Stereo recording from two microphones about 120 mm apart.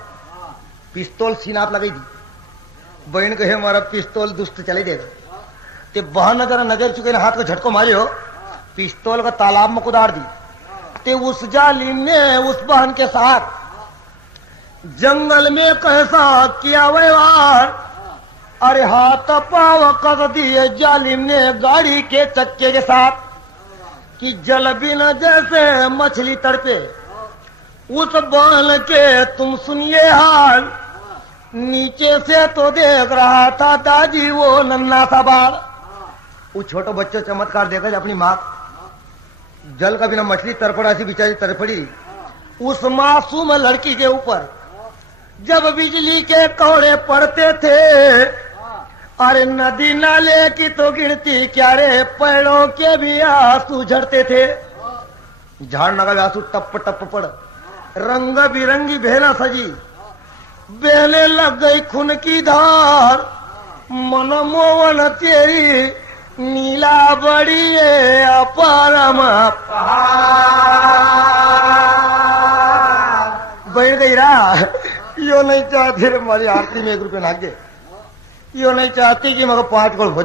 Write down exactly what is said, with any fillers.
पिस्तौल सीना आप लगाई दी बहन कहे हमारा पिस्तौल दुष्ट चले देगा ते बहन जरा नजर चुके हाथ को झटको मारे हो पिस्तौल का तालाब में कुदार दी ते उस जालिम ने उस बहन के साथ जंगल में कैसा किया व्यवहार। अरे हाथ पाव कर दिए जालिम ने गाड़ी के चक्के के साथ कि जल बिना जैसे मछली तड़पे उस बहन के तुम सुनिए हाल। नीचे से तो देख रहा था दादी वो नन्ना सा बाल। वो छोटो बच्चों चमत्कार देखा अपनी माँ जल का बिना मछली तड़पड़ा सी बेचारी तड़पड़ी उस मासूम लड़की के ऊपर जब बिजली के कोड़े पड़ते थे। अरे नदी नाले की तो गिनती क्या रे पेड़ों के भी आंसू झड़ते थे। झाड़ नगा आंसू टप टप पड़ रंग बिरंगी बहना सजी बहने लग गई खून की धार। मनमोहन तेरी नीला बड़ी है अपारम बैठ गई रहा। यो नहीं चाहती हमारी आरती में एक रुपये नाग दे। यो नहीं चाहती कि मगर पांच करोड़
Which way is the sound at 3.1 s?
25° left (ahead or behind).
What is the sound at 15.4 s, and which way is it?
A man's voice, 40° left (ahead or behind).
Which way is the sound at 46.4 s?
25° left (ahead or behind).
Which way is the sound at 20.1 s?
25° left (ahead or behind).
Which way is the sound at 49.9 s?
15° left (ahead or behind).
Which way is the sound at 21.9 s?
15° left (ahead or behind).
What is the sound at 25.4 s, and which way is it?
Chant, 15° left (ahead or behind).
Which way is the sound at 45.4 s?
25° left (ahead or behind).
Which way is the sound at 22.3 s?
35° left (ahead or behind).